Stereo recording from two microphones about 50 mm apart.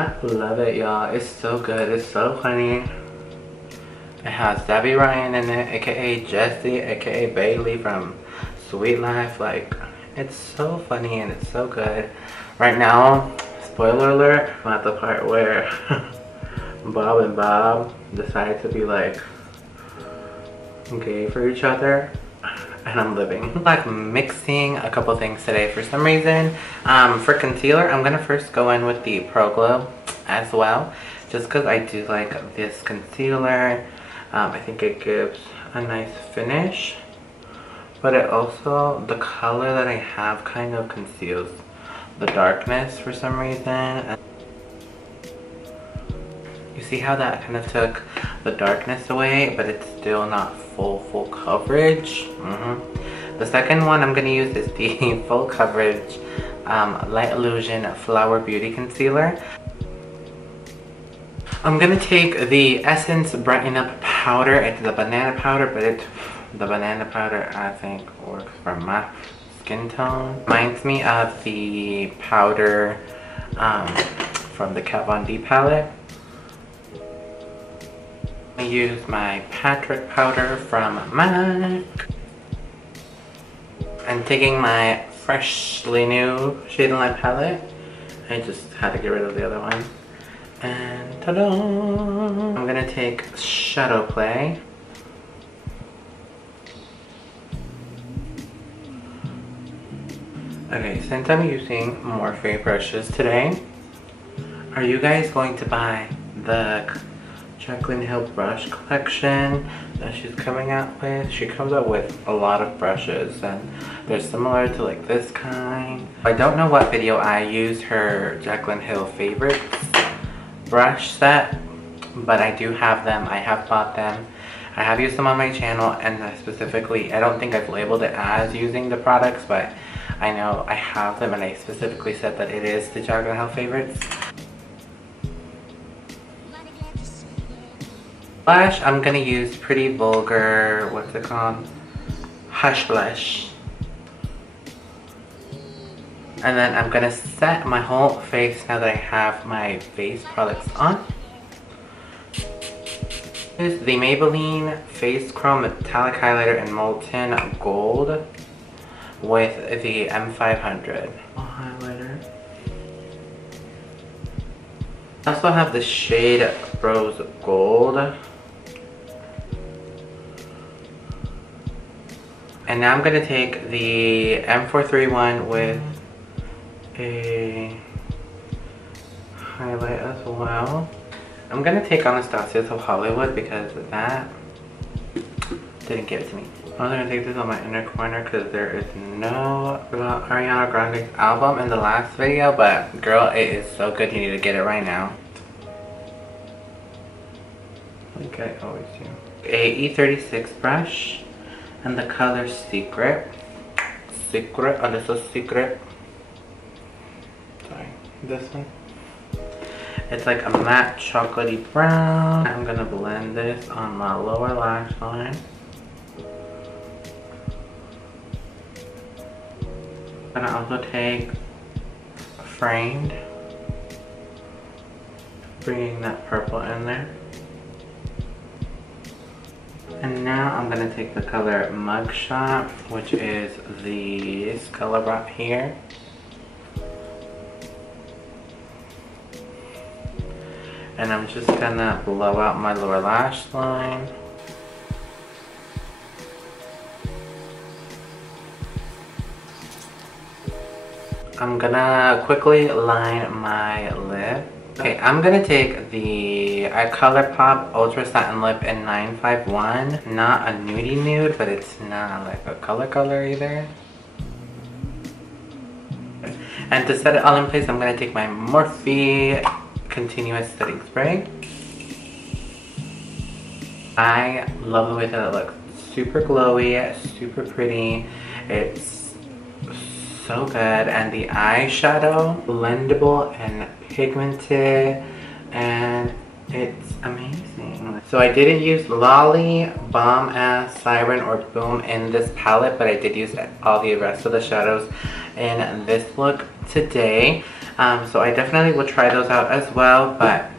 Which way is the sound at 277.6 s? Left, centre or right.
Centre.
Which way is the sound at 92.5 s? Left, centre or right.
Centre.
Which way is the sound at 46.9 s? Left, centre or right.
Centre.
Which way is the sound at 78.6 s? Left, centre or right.
Centre.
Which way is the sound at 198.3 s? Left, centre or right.
Centre.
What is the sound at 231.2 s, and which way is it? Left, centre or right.
Speech, centre.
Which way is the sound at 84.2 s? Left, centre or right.
Centre.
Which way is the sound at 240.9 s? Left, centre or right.
Centre.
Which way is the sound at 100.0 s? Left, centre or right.
Centre.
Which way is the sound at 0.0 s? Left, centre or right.
Centre.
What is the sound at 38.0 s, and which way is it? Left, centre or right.
Speech, centre.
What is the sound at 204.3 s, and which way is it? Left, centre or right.
Speech, centre.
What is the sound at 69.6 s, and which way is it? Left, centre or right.
Speech, centre.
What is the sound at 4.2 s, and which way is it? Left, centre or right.
A man's voice, centre.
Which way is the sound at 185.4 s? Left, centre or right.
Centre.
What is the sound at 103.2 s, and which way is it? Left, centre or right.
Speech, centre.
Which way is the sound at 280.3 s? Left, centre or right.
Centre.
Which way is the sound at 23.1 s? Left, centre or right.
Centre.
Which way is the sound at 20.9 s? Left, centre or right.
Centre.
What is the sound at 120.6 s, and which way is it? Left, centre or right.
Speech, centre.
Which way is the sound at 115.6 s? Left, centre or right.
Centre.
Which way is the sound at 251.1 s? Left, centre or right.
Centre.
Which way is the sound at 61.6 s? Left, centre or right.
Centre.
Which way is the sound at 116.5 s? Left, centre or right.
Centre.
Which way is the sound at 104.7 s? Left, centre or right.
Centre.